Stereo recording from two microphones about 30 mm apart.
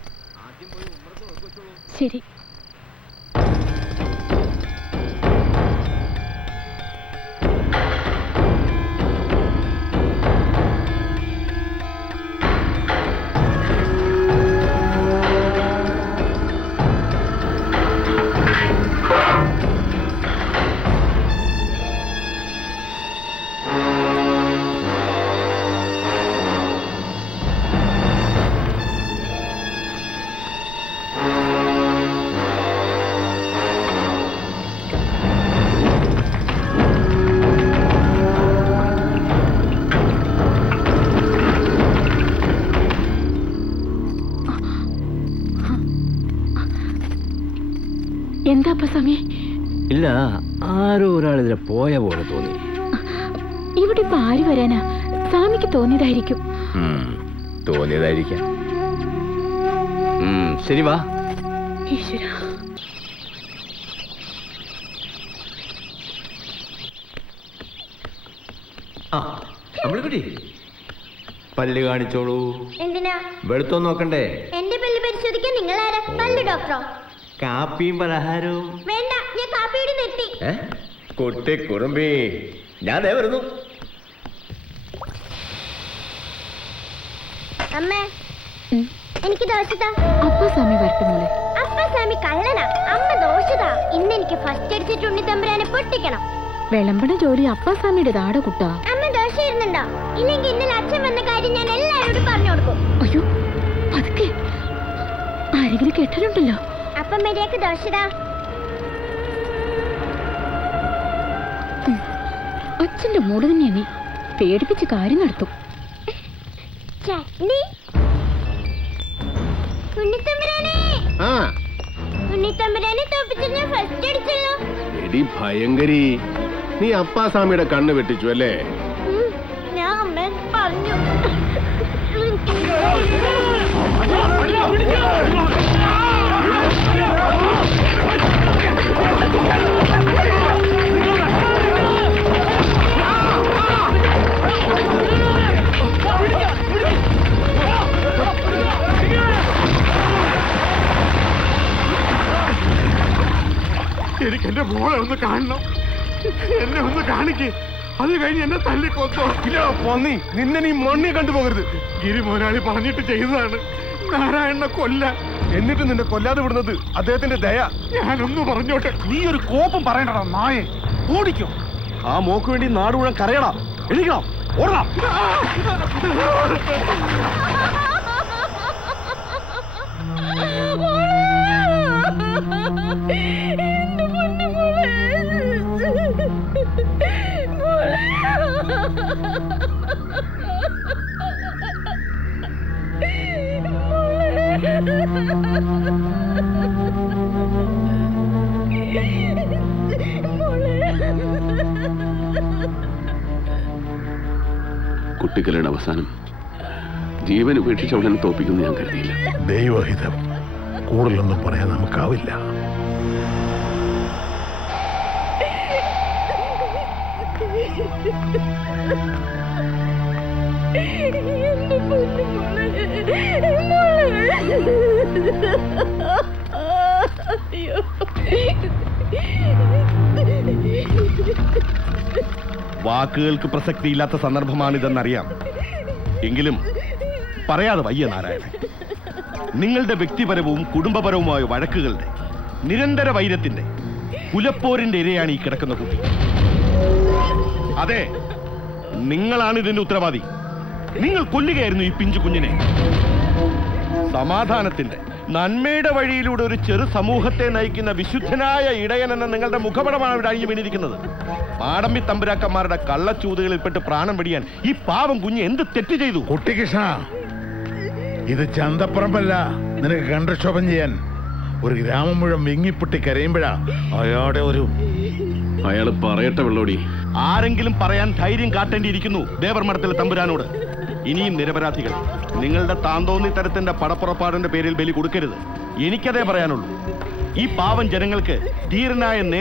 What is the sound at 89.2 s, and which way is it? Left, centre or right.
Speech, right.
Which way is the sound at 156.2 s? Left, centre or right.
Right.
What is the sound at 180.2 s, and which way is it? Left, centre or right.
Music, right.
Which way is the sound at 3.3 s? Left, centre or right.
Right.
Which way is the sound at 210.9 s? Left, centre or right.
Right.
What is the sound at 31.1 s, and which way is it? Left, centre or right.
Music, right.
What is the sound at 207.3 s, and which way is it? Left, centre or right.
Speech, right.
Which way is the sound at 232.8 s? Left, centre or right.
Right.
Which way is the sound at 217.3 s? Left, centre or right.
Right.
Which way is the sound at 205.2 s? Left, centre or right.
Right.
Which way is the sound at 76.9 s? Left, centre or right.
Right.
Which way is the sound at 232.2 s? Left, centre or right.
Right.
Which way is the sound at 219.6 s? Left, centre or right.
Right.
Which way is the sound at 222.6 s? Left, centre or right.
Right.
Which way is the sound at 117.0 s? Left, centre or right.
Right.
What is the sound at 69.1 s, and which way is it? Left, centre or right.
Speech, right.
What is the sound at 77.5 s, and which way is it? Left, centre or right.
A woman's voice, right.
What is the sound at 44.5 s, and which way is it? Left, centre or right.
Cricket, right.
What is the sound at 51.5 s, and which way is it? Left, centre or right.
Speech, right.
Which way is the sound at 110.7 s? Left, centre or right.
Right.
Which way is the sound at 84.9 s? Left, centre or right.
Right.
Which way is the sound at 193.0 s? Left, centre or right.
Right.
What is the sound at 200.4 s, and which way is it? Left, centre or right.
Music, right.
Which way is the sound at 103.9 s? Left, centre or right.
Right.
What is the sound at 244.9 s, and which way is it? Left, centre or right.
A man's voice, right.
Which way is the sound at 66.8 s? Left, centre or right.
Right.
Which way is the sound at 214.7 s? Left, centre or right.
Right.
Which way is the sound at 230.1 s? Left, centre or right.
Right.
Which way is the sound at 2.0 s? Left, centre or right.
Right.